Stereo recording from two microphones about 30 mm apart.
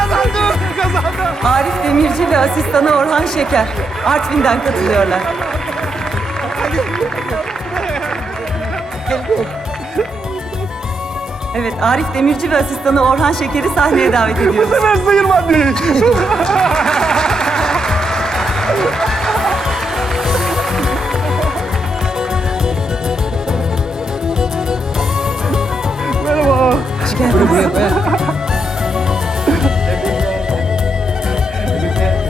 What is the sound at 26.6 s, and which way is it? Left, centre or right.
Music, centre.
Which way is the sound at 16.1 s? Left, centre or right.
Centre.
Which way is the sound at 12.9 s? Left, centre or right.
Centre.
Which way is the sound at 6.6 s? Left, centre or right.
Centre.